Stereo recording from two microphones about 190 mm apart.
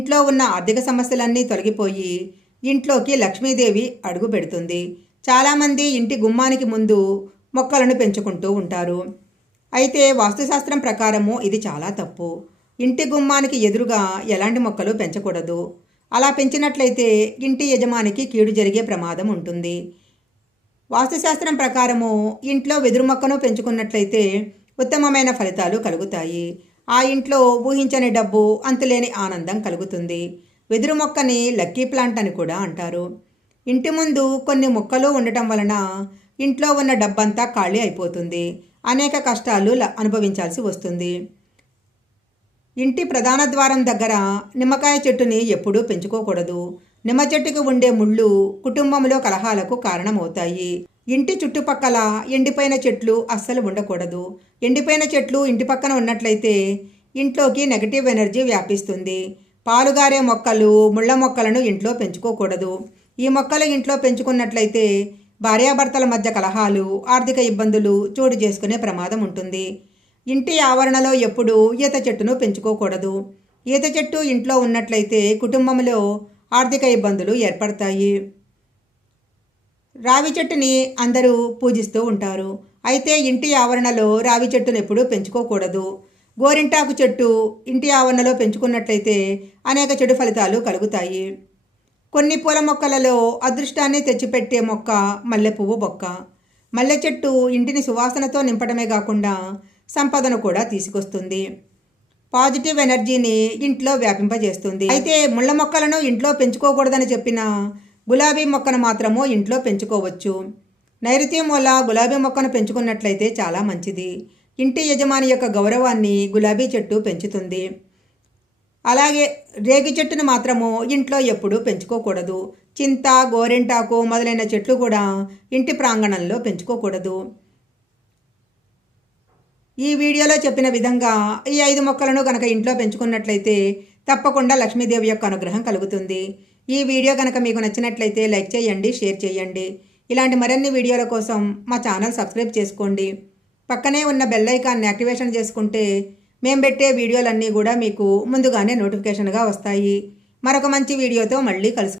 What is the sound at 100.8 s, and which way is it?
Speech, 5° right (ahead or behind).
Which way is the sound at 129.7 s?
Centre (ahead or behind).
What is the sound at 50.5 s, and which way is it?
A woman's voice, centre (ahead or behind).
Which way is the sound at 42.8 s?
Centre (ahead or behind).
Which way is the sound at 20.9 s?
Centre (ahead or behind).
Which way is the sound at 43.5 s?
Centre (ahead or behind).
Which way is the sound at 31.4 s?
5° left (ahead or behind).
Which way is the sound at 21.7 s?
Centre (ahead or behind).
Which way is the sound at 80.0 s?
Centre (ahead or behind).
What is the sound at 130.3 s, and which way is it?
Speech, centre (ahead or behind).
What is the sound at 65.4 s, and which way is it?
A woman's voice, centre (ahead or behind).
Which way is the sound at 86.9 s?
Centre (ahead or behind).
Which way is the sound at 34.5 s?
Centre (ahead or behind).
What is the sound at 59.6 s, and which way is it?
A woman's voice, centre (ahead or behind).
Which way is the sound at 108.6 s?
Centre (ahead or behind).